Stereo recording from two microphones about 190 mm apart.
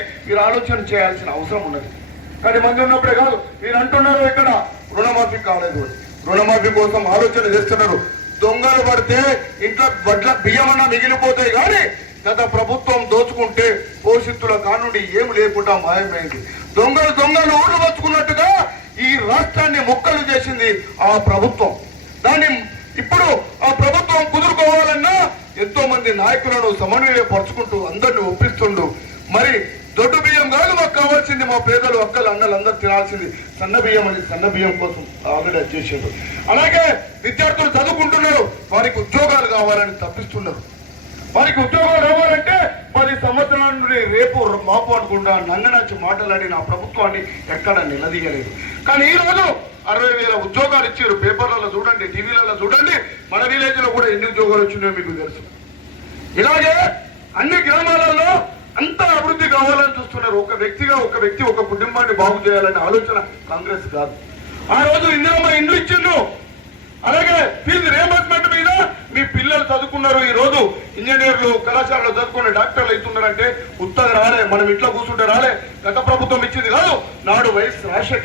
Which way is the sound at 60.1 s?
55° right (ahead or behind).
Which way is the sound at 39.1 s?
60° right (ahead or behind).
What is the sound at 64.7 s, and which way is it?
A man's voice, 55° right (ahead or behind).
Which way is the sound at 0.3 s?
55° right (ahead or behind).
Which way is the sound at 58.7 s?
50° right (ahead or behind).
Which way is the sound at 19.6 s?
50° right (ahead or behind).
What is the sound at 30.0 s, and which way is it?
A man's voice, 55° right (ahead or behind).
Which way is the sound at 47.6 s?
50° right (ahead or behind).